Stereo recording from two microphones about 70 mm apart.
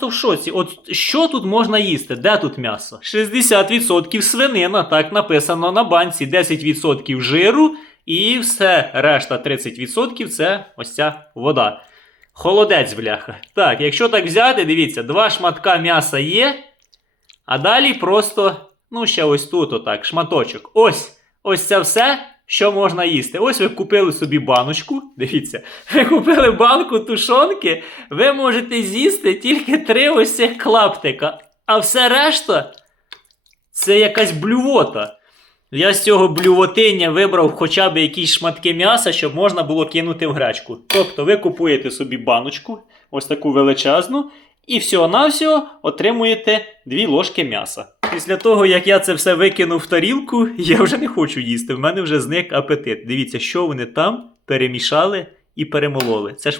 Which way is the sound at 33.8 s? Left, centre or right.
Centre.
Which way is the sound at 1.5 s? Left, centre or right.
Right.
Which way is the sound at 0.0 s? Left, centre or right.
Right.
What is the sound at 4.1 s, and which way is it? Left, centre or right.
Speech, right.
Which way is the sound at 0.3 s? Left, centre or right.
Right.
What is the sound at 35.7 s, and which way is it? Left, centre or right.
A man's voice, centre.